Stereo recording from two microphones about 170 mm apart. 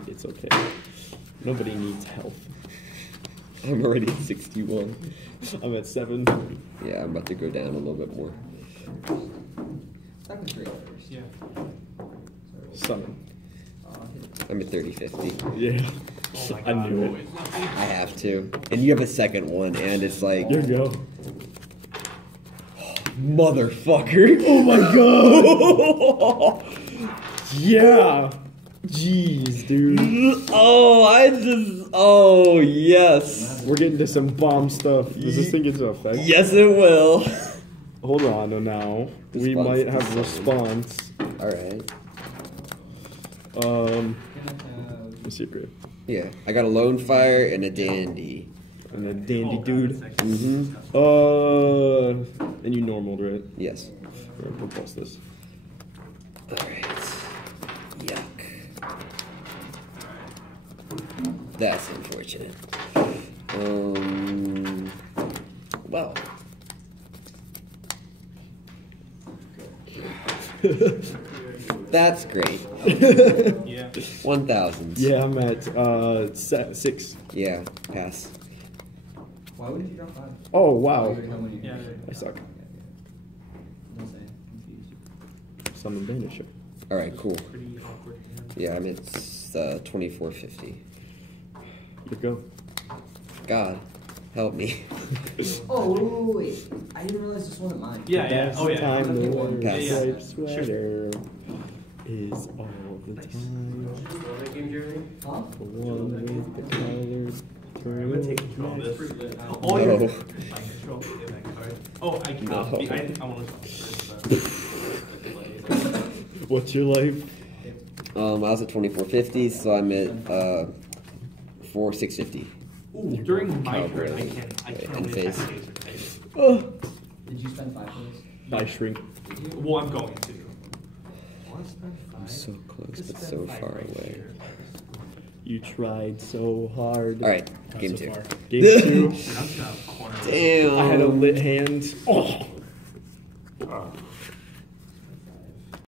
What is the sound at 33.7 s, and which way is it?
Speech, 35° left (ahead or behind).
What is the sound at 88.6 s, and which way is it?
Speech, 40° right (ahead or behind).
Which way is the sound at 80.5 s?
35° left (ahead or behind).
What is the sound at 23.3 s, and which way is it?
Speech, 45° right (ahead or behind).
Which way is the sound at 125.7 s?
40° left (ahead or behind).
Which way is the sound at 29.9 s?
45° right (ahead or behind).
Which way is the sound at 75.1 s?
35° left (ahead or behind).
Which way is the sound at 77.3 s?
40° right (ahead or behind).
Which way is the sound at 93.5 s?
45° right (ahead or behind).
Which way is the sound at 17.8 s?
40° right (ahead or behind).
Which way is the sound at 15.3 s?
35° left (ahead or behind).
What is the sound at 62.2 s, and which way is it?
Speech, 45° right (ahead or behind).